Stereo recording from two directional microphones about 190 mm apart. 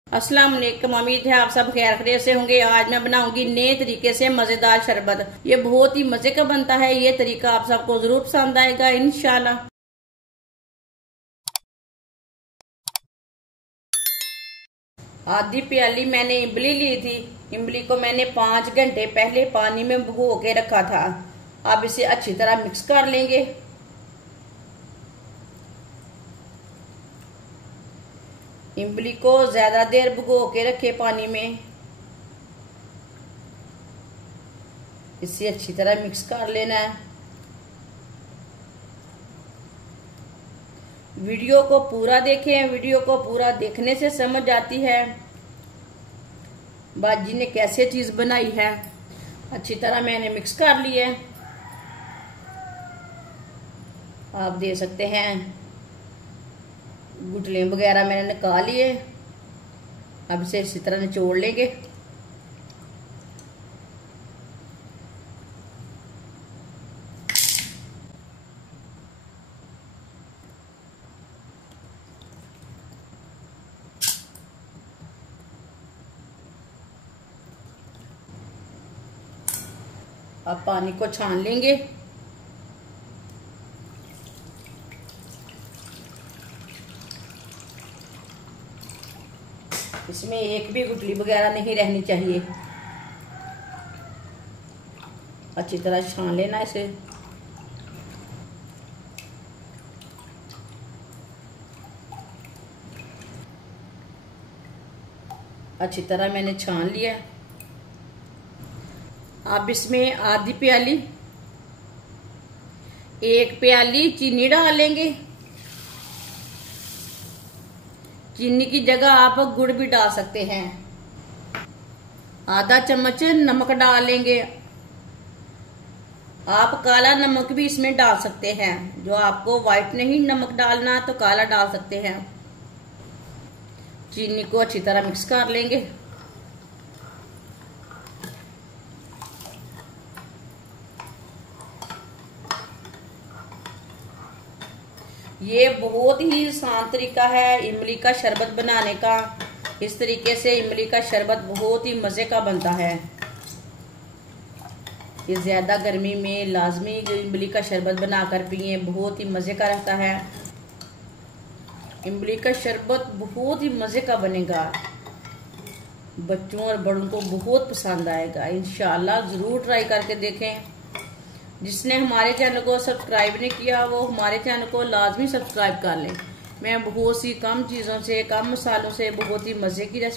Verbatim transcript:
अस्सलाम वालेकुम, उम्मीद है आप सब खैर खैरियत से होंगे। आज मैं बनाऊंगी नए तरीके से मजेदार शरबत। ये बहुत ही मजे का बनता है। ये तरीका आप सबको जरूर पसंद आएगा इंशाल्लाह। आधी प्याली मैंने इमली ली थी। इमली को मैंने पाँच घंटे पहले पानी में भिगो के रखा था। अब इसे अच्छी तरह मिक्स कर लेंगे। इमली को ज्यादा देर भिगो के रखे पानी में। इसे अच्छी तरह मिक्स कर लेना है। वीडियो को पूरा देखें। वीडियो को पूरा देखने से समझ आती है बाजी ने कैसे चीज बनाई है। अच्छी तरह मैंने मिक्स कर लिया है। आप देख सकते हैं गुठलियां वगैरह मैंने निकाल लिए। अब इसे इसी तरह निचोड़ लेंगे। अब पानी को छान लेंगे। इसमें एक भी गुठली वगैरह नहीं रहनी चाहिए। अच्छी तरह छान लेना इसे। अच्छी तरह मैंने छान लिया। अब इसमें आधी प्याली एक प्याली चीनी डालेंगे। चीनी की जगह आप गुड़ भी डाल सकते हैं। आधा चम्मच नमक डालेंगे। आप काला नमक भी इसमें डाल सकते हैं। जो आपको व्हाइट नहीं नमक डालना तो काला डाल सकते हैं। चीनी को अच्छी तरह मिक्स कर लेंगे। ये बहुत ही आसान तरीका है इमली का शरबत बनाने का। इस तरीके से इमली का शरबत बहुत ही मजे का बनता है। ये ज्यादा गर्मी में लाजमी इमली का शरबत बनाकर पिए, बहुत ही मजे का रहता है। इमली का शरबत बहुत ही मजे का बनेगा। बच्चों और बड़ों को बहुत पसंद आएगा। इंशाल्लाह जरूर ट्राई करके देखें। जिसने हमारे चैनल को सब्सक्राइब नहीं किया वो हमारे चैनल को लाजमी सब्सक्राइब कर लें। मैं बहुत सी कम चीज़ों से कम मसालों से बहुत ही मज़े की रेसिपी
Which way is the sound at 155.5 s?
45° right (ahead or behind).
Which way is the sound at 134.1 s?
50° right (ahead or behind).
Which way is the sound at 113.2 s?
50° right (ahead or behind).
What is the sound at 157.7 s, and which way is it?
A woman's voice, 45° right (ahead or behind).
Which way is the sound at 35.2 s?
40° right (ahead or behind).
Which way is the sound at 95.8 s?
40° right (ahead or behind).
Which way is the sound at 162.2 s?
50° right (ahead or behind).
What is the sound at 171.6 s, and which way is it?
A woman's voice, 45° right (ahead or behind).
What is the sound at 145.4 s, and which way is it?
A woman's voice, 45° right (ahead or behind).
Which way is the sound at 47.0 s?
45° right (ahead or behind).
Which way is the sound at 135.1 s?
50° right (ahead or behind).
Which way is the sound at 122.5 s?
55° right (ahead or behind).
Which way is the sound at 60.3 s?
45° right (ahead or behind).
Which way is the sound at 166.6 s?
45° right (ahead or behind).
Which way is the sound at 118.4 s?
50° right (ahead or behind).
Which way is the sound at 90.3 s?
40° right (ahead or behind).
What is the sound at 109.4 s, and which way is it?
A woman's voice, 50° right (ahead or behind).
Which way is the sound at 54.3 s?
45° right (ahead or behind).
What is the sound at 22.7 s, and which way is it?
A woman's voice, 45° right (ahead or behind).